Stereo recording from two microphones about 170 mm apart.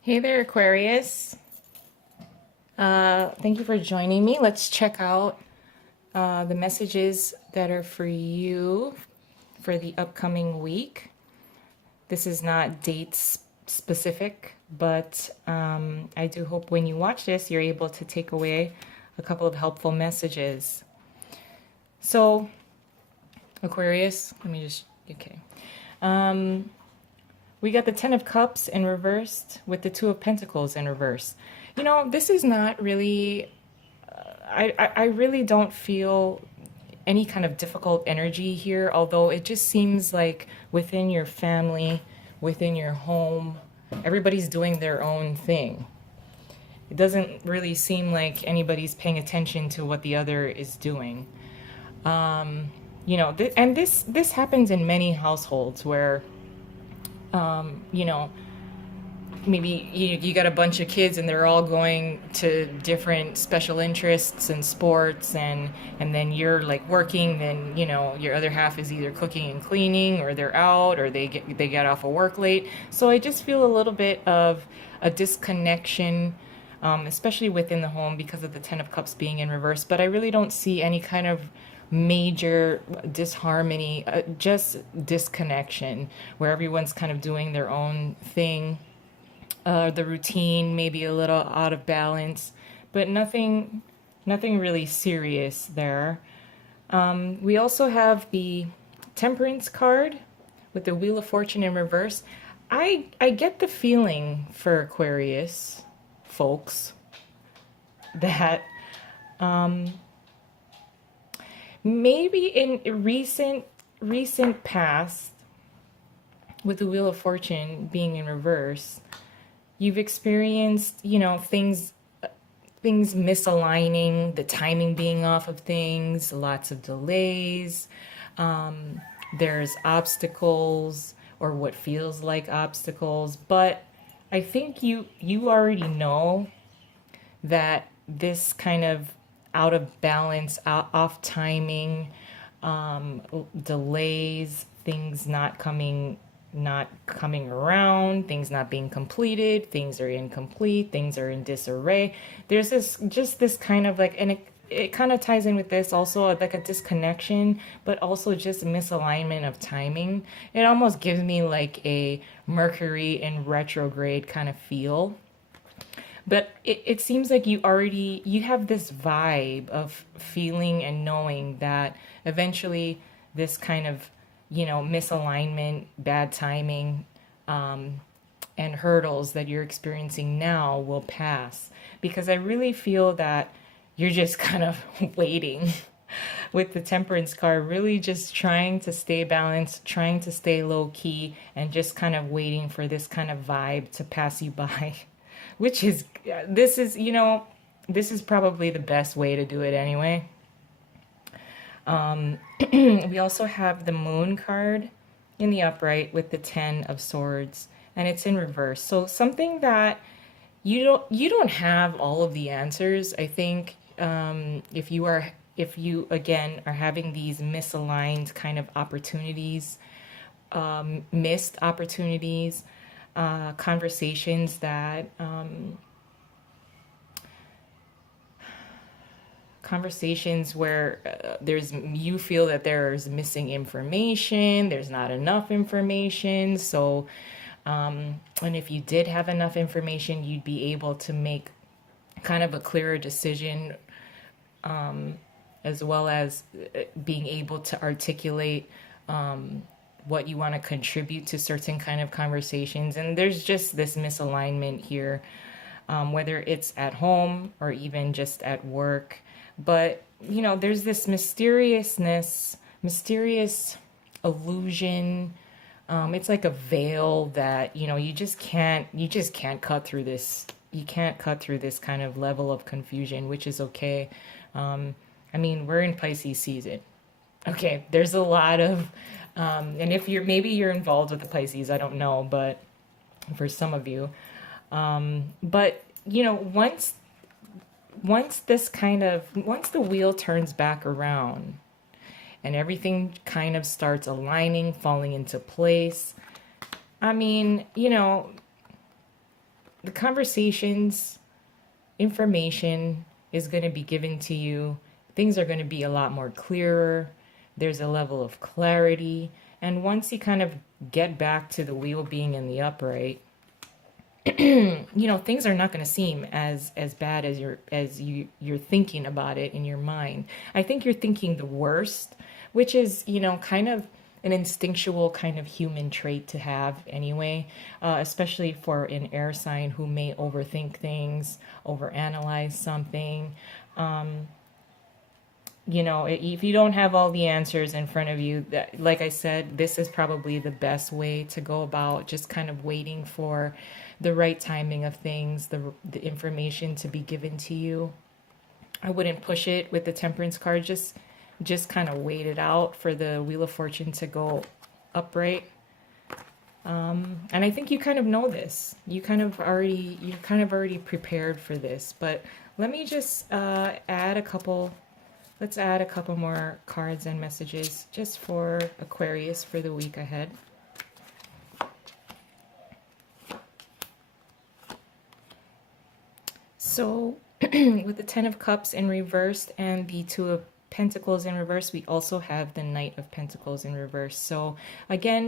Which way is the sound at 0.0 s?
50° left (ahead or behind).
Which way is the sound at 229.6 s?
50° left (ahead or behind).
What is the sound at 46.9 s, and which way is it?
Speech, 45° left (ahead or behind).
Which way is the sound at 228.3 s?
55° left (ahead or behind).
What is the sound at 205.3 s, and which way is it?
Speech, 50° left (ahead or behind).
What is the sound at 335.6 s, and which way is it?
Speech, 45° left (ahead or behind).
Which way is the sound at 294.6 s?
50° left (ahead or behind).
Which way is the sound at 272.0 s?
55° left (ahead or behind).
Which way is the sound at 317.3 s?
50° left (ahead or behind).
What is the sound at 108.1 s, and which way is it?
Speech, 50° left (ahead or behind).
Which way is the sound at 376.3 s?
55° left (ahead or behind).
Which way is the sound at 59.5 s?
50° left (ahead or behind).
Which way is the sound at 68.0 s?
50° left (ahead or behind).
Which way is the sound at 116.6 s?
45° left (ahead or behind).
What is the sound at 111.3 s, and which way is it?
Speech, 50° left (ahead or behind).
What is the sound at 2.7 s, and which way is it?
Speech, 50° left (ahead or behind).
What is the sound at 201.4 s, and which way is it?
Speech, 50° left (ahead or behind).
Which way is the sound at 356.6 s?
50° left (ahead or behind).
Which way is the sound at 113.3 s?
45° left (ahead or behind).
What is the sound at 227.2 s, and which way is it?
Tick, 55° left (ahead or behind).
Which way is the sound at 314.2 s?
50° left (ahead or behind).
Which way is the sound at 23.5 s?
50° left (ahead or behind).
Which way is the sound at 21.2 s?
55° left (ahead or behind).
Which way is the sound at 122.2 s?
50° left (ahead or behind).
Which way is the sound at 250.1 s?
55° left (ahead or behind).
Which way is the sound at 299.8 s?
55° left (ahead or behind).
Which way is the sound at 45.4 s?
40° left (ahead or behind).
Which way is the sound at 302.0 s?
50° left (ahead or behind).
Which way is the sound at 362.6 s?
55° left (ahead or behind).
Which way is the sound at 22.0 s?
50° left (ahead or behind).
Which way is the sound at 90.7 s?
50° left (ahead or behind).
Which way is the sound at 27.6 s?
45° left (ahead or behind).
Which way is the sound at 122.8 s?
50° left (ahead or behind).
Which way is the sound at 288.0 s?
50° left (ahead or behind).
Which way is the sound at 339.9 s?
50° left (ahead or behind).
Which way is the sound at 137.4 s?
50° left (ahead or behind).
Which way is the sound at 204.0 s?
50° left (ahead or behind).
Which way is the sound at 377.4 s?
50° left (ahead or behind).